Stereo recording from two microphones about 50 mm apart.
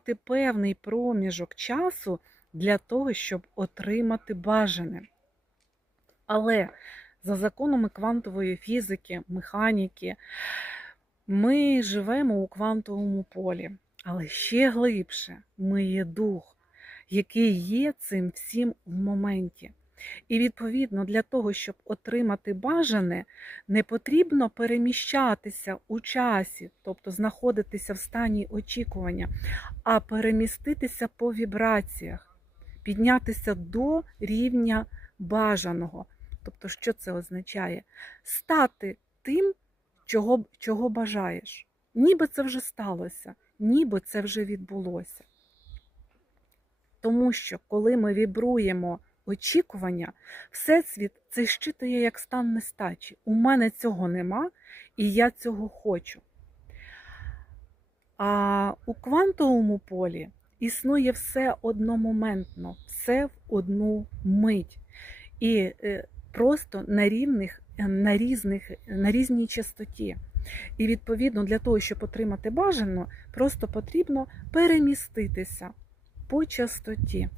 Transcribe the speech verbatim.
певний проміжок часу для того, щоб отримати бажане. Але за законами квантової фізики, механіки, ми живемо у квантовому полі. Але ще глибше ми є дух, який є цим всім в моменті. І, відповідно, для того, щоб отримати бажане, не потрібно переміщатися у часі, тобто знаходитися в стані очікування, а переміститися по вібраціях, піднятися до рівня бажаного. Тобто, що це означає? Стати тим, чого, чого бажаєш. Ніби це вже сталося, ніби це вже відбулося. Тому що, коли ми вібруємо очікування, Всесвіт це щитує як стан нестачі. У мене цього нема, і я цього хочу. А у квантовому полі існує все одномоментно, все в одну мить. І просто на рівних, на різних, на різній частоті. І, відповідно, для того, щоб отримати бажано, просто потрібно переміститися по частоті.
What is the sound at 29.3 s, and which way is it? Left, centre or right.
Speech, left.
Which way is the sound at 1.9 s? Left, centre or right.
Left.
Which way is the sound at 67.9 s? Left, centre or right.
Left.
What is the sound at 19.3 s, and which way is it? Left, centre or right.
Speech, left.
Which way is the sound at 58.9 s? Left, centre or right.
Left.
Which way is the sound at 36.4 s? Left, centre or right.
Left.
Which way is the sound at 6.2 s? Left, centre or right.
Left.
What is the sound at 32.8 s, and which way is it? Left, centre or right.
Speech, left.